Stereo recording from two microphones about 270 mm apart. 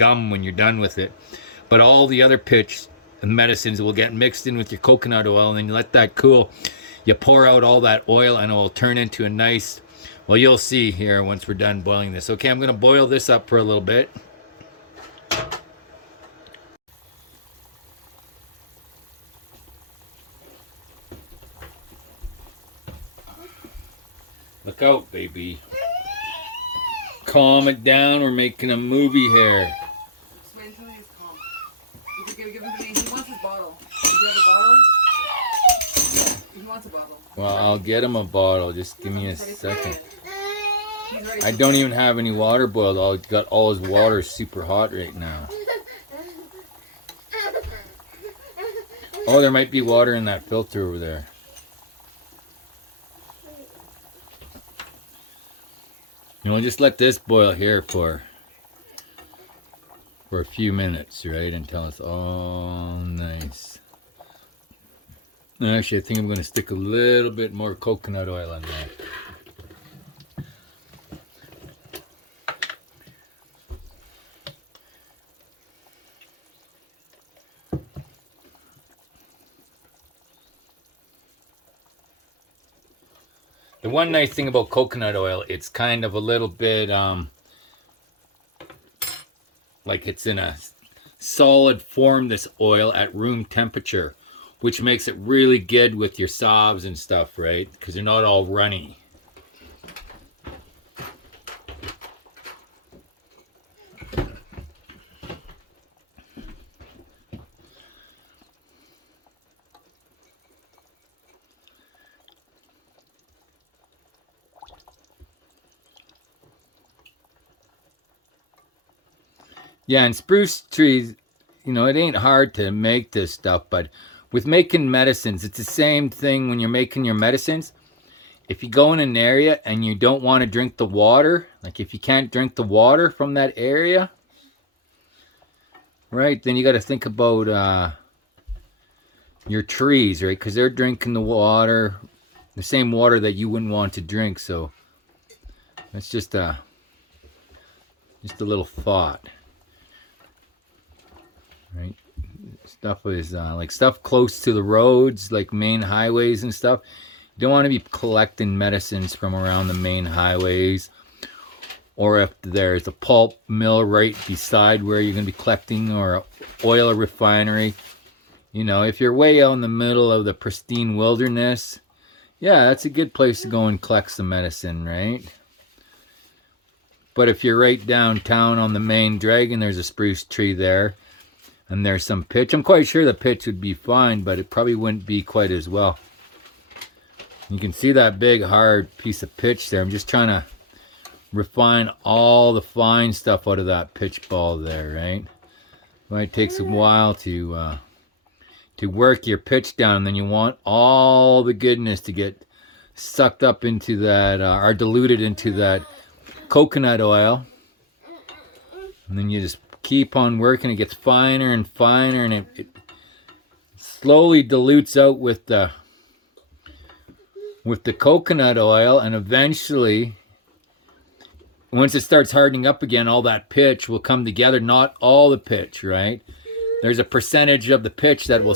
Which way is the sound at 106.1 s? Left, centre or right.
Left.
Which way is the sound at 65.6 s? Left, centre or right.
Centre.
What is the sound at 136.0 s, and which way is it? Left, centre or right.
Speech, centre.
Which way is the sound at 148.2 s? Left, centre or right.
Centre.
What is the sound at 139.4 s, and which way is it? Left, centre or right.
Speech, centre.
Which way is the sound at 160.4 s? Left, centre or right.
Centre.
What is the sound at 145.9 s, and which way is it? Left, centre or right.
Speech, centre.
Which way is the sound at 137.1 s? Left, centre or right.
Centre.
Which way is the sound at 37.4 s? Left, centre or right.
Centre.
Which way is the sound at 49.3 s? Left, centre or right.
Centre.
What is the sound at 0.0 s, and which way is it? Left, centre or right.
Speech, left.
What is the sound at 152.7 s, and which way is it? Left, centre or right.
Speech, centre.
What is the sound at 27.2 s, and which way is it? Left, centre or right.
Speech, left.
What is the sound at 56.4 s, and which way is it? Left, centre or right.
Speech, left.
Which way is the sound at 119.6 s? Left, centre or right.
Centre.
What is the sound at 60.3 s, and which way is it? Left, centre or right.
Speech, centre.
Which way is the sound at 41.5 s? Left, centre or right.
Centre.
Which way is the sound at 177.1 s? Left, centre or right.
Centre.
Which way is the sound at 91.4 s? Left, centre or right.
Left.